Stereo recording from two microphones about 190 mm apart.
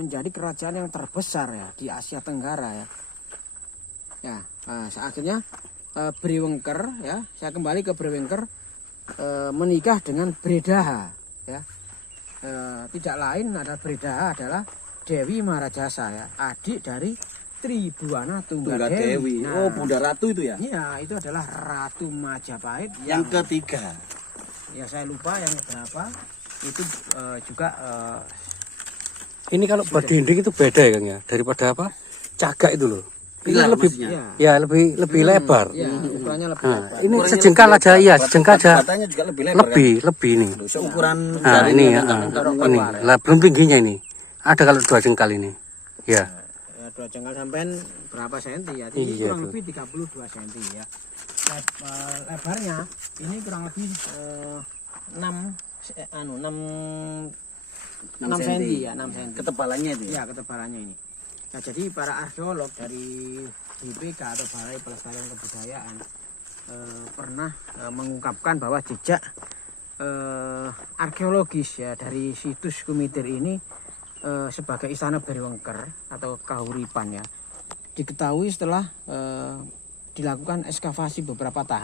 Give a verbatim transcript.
menjadi kerajaan yang terbesar ya di Asia Tenggara ya. Ya, nah, akhirnya e, Brewengker ya, saya kembali ke Brewengker e, menikah dengan Bredaha ya. E, tidak lain adalah Bredaha adalah Dewi Marajasa ya, adik dari Tribuana Tunggadewi. Nah, oh, Bunda Ratu itu ya? Iya, itu adalah Ratu Majapahit yang, yang ketiga. Ya, saya lupa yang berapa. Itu e, juga e, ini kalau berdinding itu beda ya Kang ya, daripada apa? Cagak itu loh. Ini Pilar, lebih ya. ya lebih lebih hmm, lebar. Ya, ukurannya lebih nah, lebar. Ini ukurannya sejengkal aja ya, sejengkal aja. Katanya juga lebih lebar. Lebih, kan? lebih ini. Ukuran nah, ini ya, ini. Lah belum tingginya ini. Ada kalau dua jengkal ini. Ya. Ya dua jengkal sampai berapa senti ya? Ini iya, kurang tuh. lebih tiga puluh dua senti ya. Lebarnya ini kurang lebih uh, enam anu enam enam senti ya, enam senti. Ketebalannya itu. Ya, ketebalannya ini. Nah, jadi para arkeolog dari B P K atau Balai Pelestarian Kebudayaan eh, pernah eh, mengungkapkan bahwa jejak eh, arkeologis ya dari situs Kumitir ini eh, sebagai Istana Brewengker atau Kahuripan ya diketahui setelah eh, dilakukan ekskavasi beberapa tahap.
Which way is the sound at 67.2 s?
65° left (ahead or behind).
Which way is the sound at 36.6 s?
20° right (ahead or behind).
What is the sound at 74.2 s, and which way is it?
Speech, 60° left (ahead or behind).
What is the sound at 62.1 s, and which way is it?
Speech, 65° left (ahead or behind).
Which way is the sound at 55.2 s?
55° left (ahead or behind).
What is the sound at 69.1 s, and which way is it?
Speech, 40° left (ahead or behind).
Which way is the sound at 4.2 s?
55° left (ahead or behind).